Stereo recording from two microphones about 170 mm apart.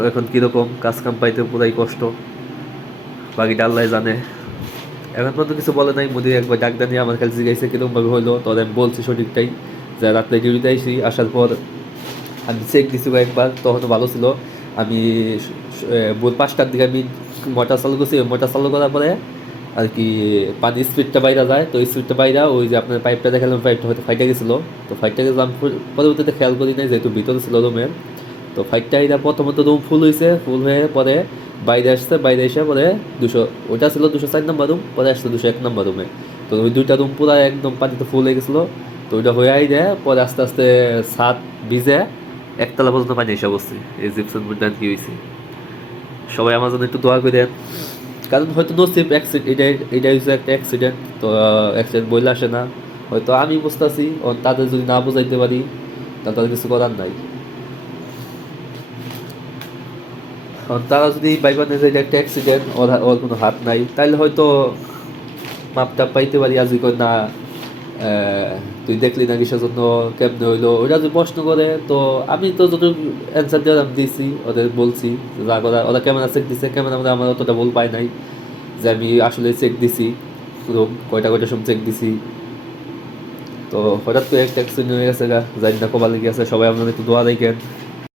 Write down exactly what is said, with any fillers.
এখন কীরকম কাজ কাম পাইতে পুরাই কষ্ট, বাকিটা আল্লাহ জানে। এখন পর্যন্ত কিছু বলে নাই। মোদি একবার ডাক দানি আমার কাছে জিজ্ঞাসা কীরকমভাবে হলো, তবে আমি বলছি সঠিকটাই যে রাত্রে ডিউটিতে আইসি, আসার পর আমি চেক দিছি একবার, তখনও ভালো ছিল। আমি ভোর পাঁচটার দিকে আমি মোটর চালু করছি, মোটর চালু করার পরে আর কি পানি স্পিডটা বাইরে যায়, তো স্পিডটা বাইরে ওই যে আপনার পাইপটা দেখালাম, পাইপটা হয়তো ফাইটে গেছিলো। তো ফাইটটা গেছিলো আমি পরবর্তীতে খেয়াল করি নাই, যেহেতু ভিতরে ছিল রুমের। তো ফাইটটা এটা প্রথমত রুম ফুল হয়েছে, ফুল হয়ে পরে বাইরে আসছে, বাইরে এসে পরে দুশো ওইটা ছিল দুশো চার নম্বর রুম, পরে আসছে দুশো এক নম্বর রুমে। তো ওই দুইটা রুম পুরো একদম পানিতে ফুল হয়ে গেছিলো। তো ওইটা হয়ে আই দেয়, পরে আস্তে আস্তে ছাদ ভিজে একতলা পর্যন্ত পানি এসে বসছি। এই জিপসন বুড্ডান কী হয়েছে, সবাই আমার জন্য একটু দোয়া করে দেন, কারণ হয়তো নসিব অ্যাক্সিডেন্ট, এটাই এটাই হচ্ছে একটা অ্যাক্সিডেন্ট। তো অ্যাক্সিডেন্ট বইলে আসে না, হয়তো আমি বুঝতেছি, তাদের যদি না বোঝাইতে পারি তাহলে তাদের কিছু করার নাই। তারা যদি বাইবার নেই যে এটা একটা অ্যাক্সিডেন্ট, ওর ওর কোনো হাত নাই, তাইলে হয়তো মাপটা পাইতে পারি। আজকে করে না তুই দেখলি না কিসের জন্য, কেমনে হইলো, ওইটা যদি প্রশ্ন করে তো আমি তো যতটুকু অ্যান্সার দেওয়ার আমি দিয়েছি, ওদের বলছি যা করা। ওরা ক্যামেরা চেক দিছে, ক্যামেরা মধ্যে আমার অতটা বল পাই নাই যে আমি আসলে চেক দিছি, পুরো কয়টা কয়টা সময় চেক দিছি। তো হঠাৎ করে একটা অ্যাক্সিডেন্ট হয়ে গেছে, জানি না কবালে গিয়েছে। সবাই আপনারা একটু দোয়া দেখেন।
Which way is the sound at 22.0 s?
25° left (ahead or behind).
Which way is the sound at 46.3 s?
10° left (ahead or behind).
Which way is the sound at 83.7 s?
20° left (ahead or behind).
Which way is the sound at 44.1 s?
10° left (ahead or behind).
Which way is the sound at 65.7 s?
15° left (ahead or behind).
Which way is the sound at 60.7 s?
15° left (ahead or behind).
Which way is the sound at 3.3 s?
15° left (ahead or behind).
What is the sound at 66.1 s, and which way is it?
Speech, 20° left (ahead or behind).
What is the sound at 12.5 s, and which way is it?
Speech, 20° left (ahead or behind).